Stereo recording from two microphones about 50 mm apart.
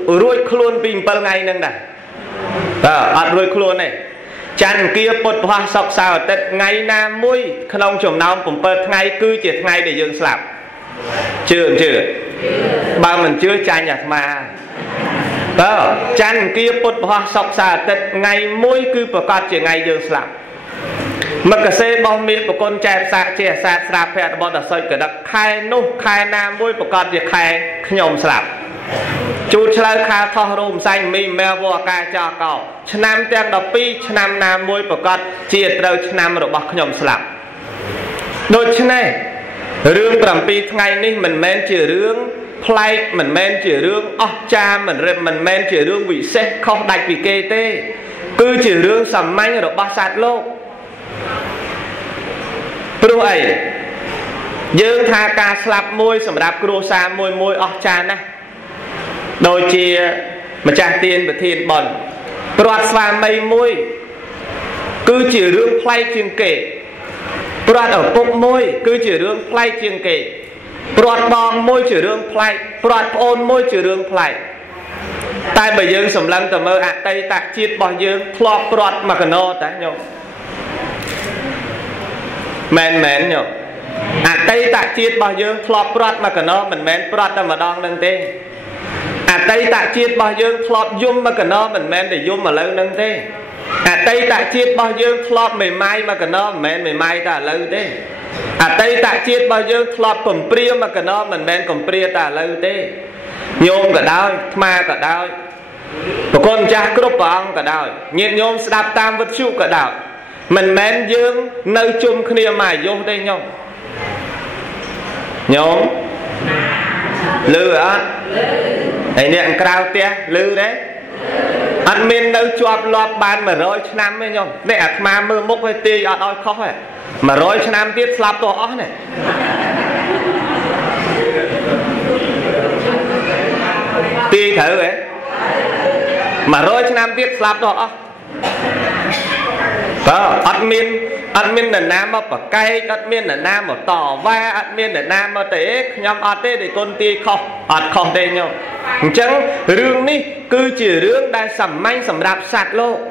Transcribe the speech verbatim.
rồi khôn bình bao ngày nâng nè à rồi khôn này chăn kia bột hoa sọc xào tết ngày nam mũi không chồng nào cũng bớt ngày cứ chỉ ngày để dương sạp chưa chưa bao mình chưa chai nhạc mà đó chăn kia bột hoa sọc xào tết ngày mũi cứ bớt con chỉ ngày dương sạp mà cái xe bom miệng của con trai xa chia xa sạp phẹt bọn đã xây cái đặc khai nô khai nam mũi bớt con chỉ khai nhom sạp chú chơi khá thọ rùm xanh mì mèo vua ca cho cậu năm tiếng đọc pi năm nam môi của con chia trâu năm rồi bọc nhom sạp đôi chân này rương cầm pi ngày ní mình men chỉ rương play mình men chỉ rương ốc cha mình mình men chỉ rương vị xe không đạch vì kê tê cứ chỉ rương sầm manh rồi bọc sạt lô rồi ấy dương tha ca sạp môi sầm đạp cua xa môi môi ốc cha nè đôi chia mà cha tiên và thiên bẩn bọt xà mây môi cứ chỉ rương play chiên kể bọt ở bụng môi cứ chỉ rương play chiên kể bọt bong môi chỉ rương play bọt ôn môi chỉ rương play tai bởi dương sầm lăng tầm mơ ạ tây tạ chiết bỏ dương plop bọt mà cần nô ta nhổ men men nhổ ạ tây tạ chiết bỏ dương plop bọt mà cần nô mình men bọt ta mà đong nâng tê à tây tạ chiết bao dương flop zoom mà cần nó mình men để zoom mà lâu nâng thế à tây tạ chiết bao dương flop mày mai mà cần nó men mày mai ta lâu thế à tây tạ chiết bao dương flop cầm pria mà cần nó mình men cầm pria ta lâu thế nhôm cả đau ma cả đau một con cha cướp bóng cả đau nhiệt nhôm đạp tam vật trụ cả đau mình men dương nơi chung kia mày vô đây nhôm nhôm lư á ấy nè cao tia lư đấy anh mình đâu chọp lọp bàn mà rồi năm ấy nhung nè mà mưa mốc hay tì ở đâu khó vậy mà rồi năm tiết slap to ó này tì thử vậy mà rồi năm tiết slap to ó đó admin admin là nam mà cay admin là nam mà tỏ va admin là nam mà thế nhằm ở đây để con ti không ở không đây nhau chẳng rương ní cứ chỉ rương đang sầm manh sầm đạp sạt lô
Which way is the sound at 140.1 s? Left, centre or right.
Centre.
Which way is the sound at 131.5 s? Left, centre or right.
Right.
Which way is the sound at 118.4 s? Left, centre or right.
Right.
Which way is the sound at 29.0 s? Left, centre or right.
Right.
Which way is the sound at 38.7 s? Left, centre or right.
Right.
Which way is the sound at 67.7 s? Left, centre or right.
Right.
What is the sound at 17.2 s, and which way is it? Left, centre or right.
A man's voice, right.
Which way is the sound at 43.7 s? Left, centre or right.
Right.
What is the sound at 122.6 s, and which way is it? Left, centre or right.
A man's voice, right.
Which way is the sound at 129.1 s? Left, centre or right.
Right.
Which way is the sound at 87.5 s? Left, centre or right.
Right.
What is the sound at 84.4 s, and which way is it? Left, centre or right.
A man's voice, right.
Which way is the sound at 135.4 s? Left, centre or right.
Right.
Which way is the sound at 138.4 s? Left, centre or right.
Right.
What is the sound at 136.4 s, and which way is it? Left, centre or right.
Speech, centre.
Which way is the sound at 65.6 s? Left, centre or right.
Right.